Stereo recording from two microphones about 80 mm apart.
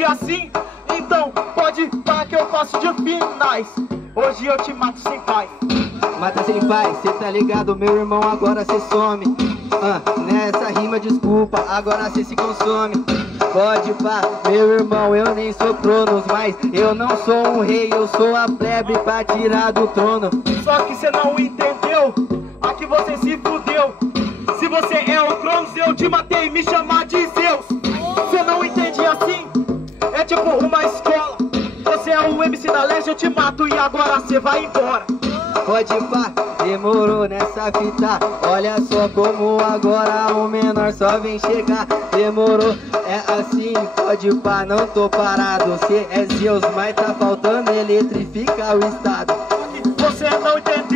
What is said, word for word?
assim, então pode pá que eu faço de finais. Hoje eu te mato sem paz. Mata sem paz, cê tá ligado, meu irmão, agora cê some. ah, Nessa rima, desculpa, agora cê se consome. Pode pá, meu irmão, eu nem sou Cronos, mas eu não sou um rei, eu sou a plebe pra tirar do trono. Só que cê não entendeu, aqui você se fudeu. Se você é o Cronos, eu te matei, me chamar de Zeus. Cê não entende assim, é tipo uma escola. Você é o M C da Leste, eu te mato e agora cê vai embora. Pode pá, demorou nessa fita. Olha só como agora o menor só vem chegar. Demorou, é assim, pode pá, não tô parado. Cê é Zeus, mas tá faltando eletrificar o estado. Você não entendeu.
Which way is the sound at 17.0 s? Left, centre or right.
Centre.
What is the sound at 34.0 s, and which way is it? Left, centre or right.
Music, centre.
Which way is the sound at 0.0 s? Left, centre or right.
Left.